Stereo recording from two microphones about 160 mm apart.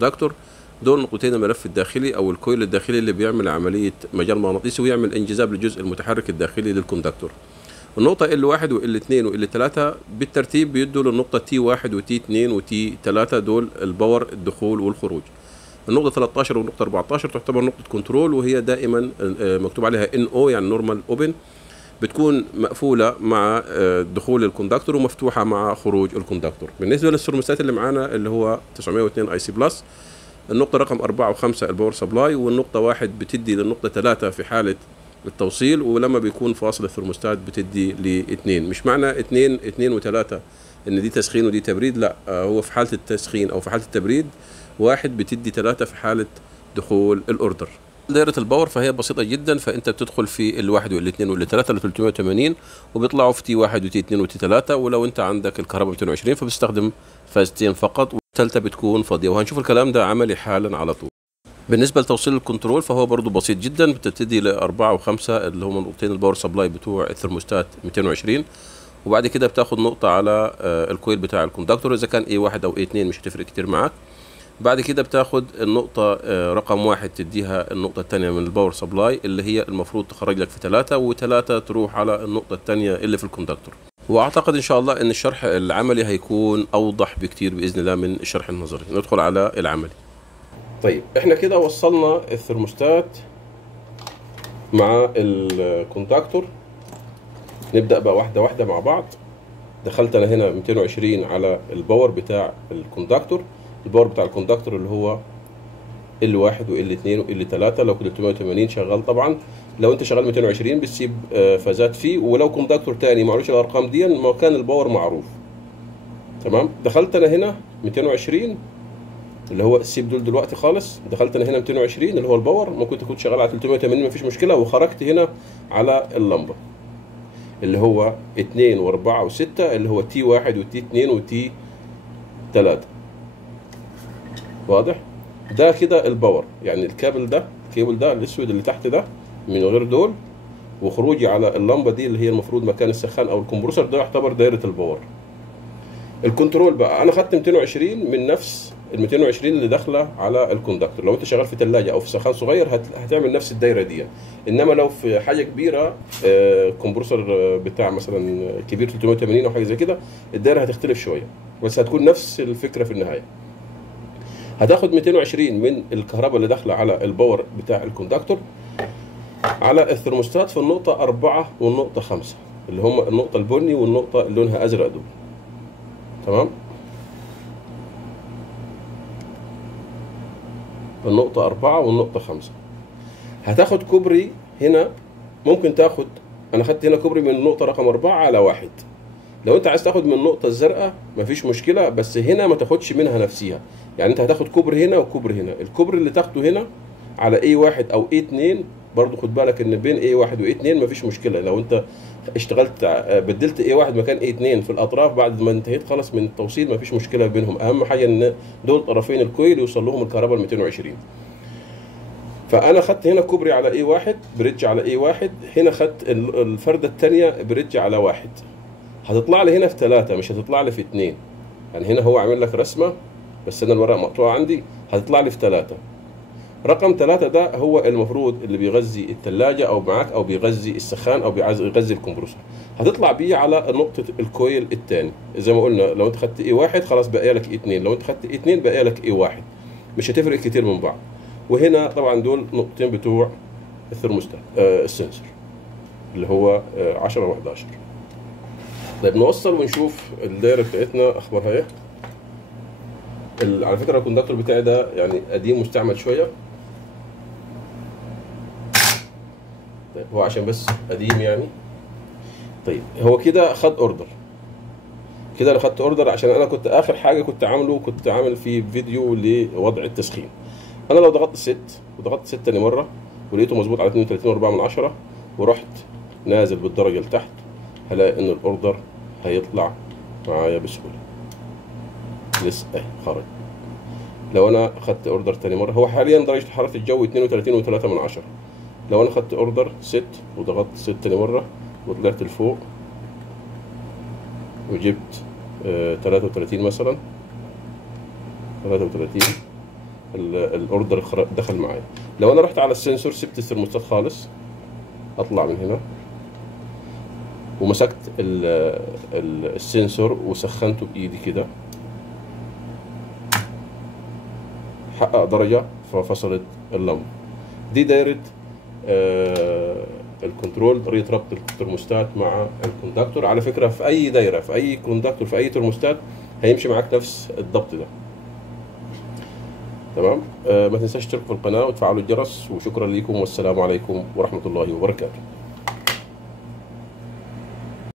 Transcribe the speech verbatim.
دكتور دول نقطتين الملف الداخلي او الكويل الداخلي اللي بيعمل عمليه مجال مغناطيسي ويعمل انجذاب للجزء المتحرك الداخلي للكوندكتور. النقطه ال واحد وال اثنين وال ثلاثة بالترتيب بيدوا للنقطه تي واحد وتي اثنين وتي ثلاثة دول الباور الدخول والخروج. النقطه ثلاثة عشر والنقطه أربعة عشر تعتبر نقطه كنترول وهي دائما مكتوب عليها ان او يعني نورمال اوبن، بتكون مقفوله مع دخول الكوندكتور ومفتوحه مع خروج الكوندكتور. بالنسبه للثرموستات اللي معانا اللي هو تسعمائة واثنين اي سي بلس، النقطه رقم أربعة وخمسة الباور سبلاي، والنقطه واحد بتدي للنقطه ثلاثة في حاله التوصيل، ولما بيكون فاصل الثرموستات بتدي لاثنين. مش معنى اثنين اثنين وثلاثة ان دي تسخين ودي تبريد، لا، هو في حاله التسخين او في حاله التبريد واحد بتدي ثلاثة في حاله دخول الاوردر. دائرة الباور فهي بسيطة جدا، فأنت بتدخل في الواحد والاثنين والثلاثة ل ثلاثمائة وثمانين وبيطلعوا في تي واحد وتي اثنين وتي ثلاثة، ولو أنت عندك الكهرباء مئتين وعشرين فبتستخدم فازتين فقط والثالثة بتكون فاضية، وهنشوف الكلام ده عملي حالا على طول. بالنسبة لتوصيل الكنترول فهو برضو بسيط جدا، بتبتدي لأربعة وخمسة اللي هم نقطتين الباور سبلاي بتوع الثرموستات مئتين وعشرين، وبعد كده بتاخد نقطة على الكويل بتاع الكوندكتور، إذا كان إيه واحد أو إيه اثنين مش هتفرق كتير معاك. بعد كده بتاخد النقطة رقم واحد تديها النقطة الثانية من الباور سبلاي اللي هي المفروض تخرج لك في ثلاثة، وثلاثة تروح على النقطة الثانية اللي في الكوندكتور. وأعتقد إن شاء الله إن الشرح العملي هيكون أوضح بكتير بإذن الله من الشرح النظري. ندخل على العملي. طيب إحنا كده وصلنا الثرموستات مع الكوندكتور، نبدأ بقى واحدة واحدة مع بعض. دخلت أنا هنا مئتين وعشرين على الباور بتاع الكوندكتور، الباور بتاع الكوندكتور اللي هو ال واحد وال اثنين وال ثلاثة. لو ثلاثمائة وثمانين شغال طبعا، لو انت شغال مئتين وعشرين بتسيب فازات فيه، ولو كوندكتور تاني معلوش الارقام دي مكان الباور معروف. تمام. دخلت انا هنا مئتين وعشرين اللي هو سيب دول دلوقتي خالص، دخلت انا هنا مئتين وعشرين اللي هو الباور، ممكن تكون شغال على ثلاثمائة وثمانين مفيش مشكله، وخرجت هنا على اللمبه اللي هو اثنين وأربعة وستة اللي هو تي واحد وتي اثنين وتي ثلاثة. واضح؟ ده كده الباور، يعني الكابل ده الكيبل ده الاسود اللي تحت ده من غير دول، وخروجي على اللمبه دي اللي هي المفروض مكان السخان او الكمبرسور، ده يعتبر دايره الباور. الكنترول بقى انا خدت مئتين وعشرين من نفس ال مئتين وعشرين اللي داخله على الكوندكتور. لو انت شغال في ثلاجه او في سخان صغير هتعمل نفس الدايره دي، انما لو في حاجه كبيره كمبرسور بتاع مثلا كبير ثلاثمائة وثمانين او حاجه زي كده الدايره هتختلف شويه، بس هتكون نفس الفكره في النهايه. هتاخد مئتين وعشرين من الكهرباء اللي داخله على الباور بتاع الكوندكتور على الثرموستات في النقطه أربعة والنقطه خمسة اللي هم النقطه البني والنقطه اللي لونها ازرق دول. تمام. النقطه أربعة والنقطه خمسة هتاخد كوبري هنا، ممكن تاخد، انا خدت هنا كوبري من النقطه رقم أربعة على واحد. لو انت عايز تاخد من النقطه الزرقاء مفيش مشكله، بس هنا ما تاخدش منها نفسيها. يعني انت هتاخد كوبري هنا وكوبري هنا. الكوبري اللي تاخده هنا على ايه واحد او ايه اتنين، برضو خد بالك ان بين ايه واحد وايه اتنين مفيش مشكله. لو انت اشتغلت بدلت ايه واحد مكان ايه اتنين في الاطراف بعد ما انتهيت خلاص من التوصيل مفيش مشكله بينهم. اهم حاجه ان دول طرفين الكويل يوصل لهم الكهرباء ال مئتين وعشرين. فانا خدت هنا كوبري على ايه واحد، بريدج على ايه واحد، هنا خدت الفرده الثانيه بريدج على واحد. هتطلع لي هنا في ثلاثة، مش هتطلع لي في اتنين. يعني هنا هو عامل لك رسمه بس انا الورق مقطوع عندي، هتطلع لي في ثلاثة. رقم ثلاثة ده هو المفروض اللي بيغذي الثلاجة او معاك او بيغذي السخان او بيغذي الكمبرسور. هتطلع بيه على نقطة الكويل الثاني. زي ما قلنا لو انت خدت ايه واحد خلاص بقى لك ايه اتنين، لو انت خدت ايه اتنين بقى لك ايه واحد، مش هتفرق كتير من بعض. وهنا طبعا دول نقطتين بتوع الثرموستات آه السنسور اللي هو آه عشرة وحداشر. طيب نوصل ونشوف الدايره بتاعتنا اخبارها ايه. على فكره الكوندكتور بتاعي ده يعني قديم مستعمل شويه. طيب هو عشان بس قديم يعني. طيب هو كده خد اوردر، كده انا خدت اوردر عشان انا كنت اخر حاجه كنت عامله كنت عامل فيه فيديو لوضع التسخين. انا لو ضغطت ست وضغطت ست تاني مره ولقيته مظبوط على اتنين وتلاتين واربعة من عشرة ورحت نازل بالدرجه لتحت، هلاقي ان الاوردر هيطلع معايا بسهوله. لسه اهي خرج. لو انا خدت اوردر تاني مره، هو حاليا درجه حراره الجو اتنين وتلاتين وتلاتة من عشرة. لو انا خدت اوردر ست وضغطت ست تاني مره وطلعت لفوق وجبت آه تلاتة وتلاتين مثلا، تلاتة وتلاتين الاوردر دخل معايا. لو انا رحت على السنسور سبت الثرموستات خالص، اطلع من هنا ومسكت ال ال السنسور وسخنته بايدي كده، حقق درجه ففصلت اللمبه. دي دايره آه الكنترول، طريقه ربط الترموستات مع الكوندكتور. على فكره في اي دايره في اي كوندكتور في اي ترموستات هيمشي معاك نفس الضبط ده. تمام. آه ما تنساش تشتركوا في القناه وتفعلوا الجرس، وشكرا لكم والسلام عليكم ورحمه الله وبركاته.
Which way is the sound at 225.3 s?
45° left (ahead or behind).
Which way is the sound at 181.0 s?
35° left (ahead or behind).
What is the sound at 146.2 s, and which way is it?
Speech, 60° left (ahead or behind).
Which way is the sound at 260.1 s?
65° left (ahead or behind).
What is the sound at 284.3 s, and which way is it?
Speech, 45° left (ahead or behind).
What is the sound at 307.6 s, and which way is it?
Speech, 35° left (ahead or behind).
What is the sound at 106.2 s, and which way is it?
Speech, 40° left (ahead or behind).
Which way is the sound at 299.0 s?
45° left (ahead or behind).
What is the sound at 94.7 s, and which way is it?
Speech, 50° left (ahead or behind).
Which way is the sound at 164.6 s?
50° left (ahead or behind).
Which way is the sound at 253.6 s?
65° left (ahead or behind).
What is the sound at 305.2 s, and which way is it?
Speech, 40° left (ahead or behind).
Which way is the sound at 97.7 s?
55° left (ahead or behind).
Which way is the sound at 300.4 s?
45° left (ahead or behind).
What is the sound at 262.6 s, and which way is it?
Speech, 50° left (ahead or behind).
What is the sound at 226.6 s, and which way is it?
A man's voice, 45° left (ahead or behind).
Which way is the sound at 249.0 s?
65° left (ahead or behind).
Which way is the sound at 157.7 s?
50° left (ahead or behind).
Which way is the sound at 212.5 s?
50° left (ahead or behind).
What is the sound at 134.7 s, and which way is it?
Speech, 45° left (ahead or behind).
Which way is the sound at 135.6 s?
40° left (ahead or behind).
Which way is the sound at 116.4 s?
45° left (ahead or behind).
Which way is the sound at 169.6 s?
55° left (ahead or behind).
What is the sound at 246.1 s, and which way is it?
A man's voice, 50° left (ahead or behind).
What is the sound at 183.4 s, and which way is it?
A man's voice, 55° left (ahead or behind).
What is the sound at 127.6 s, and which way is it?
Speech, 50° left (ahead or behind).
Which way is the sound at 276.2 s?
45° left (ahead or behind).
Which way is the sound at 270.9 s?
45° left (ahead or behind).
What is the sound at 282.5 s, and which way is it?
Speech, 45° left (ahead or behind).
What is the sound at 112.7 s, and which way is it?
A man's voice, 40° left (ahead or behind).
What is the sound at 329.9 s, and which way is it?
Speech, 45° left (ahead or behind).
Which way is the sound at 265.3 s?
45° left (ahead or behind).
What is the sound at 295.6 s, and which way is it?
Speech, 40° left (ahead or behind).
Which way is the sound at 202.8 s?
50° left (ahead or behind).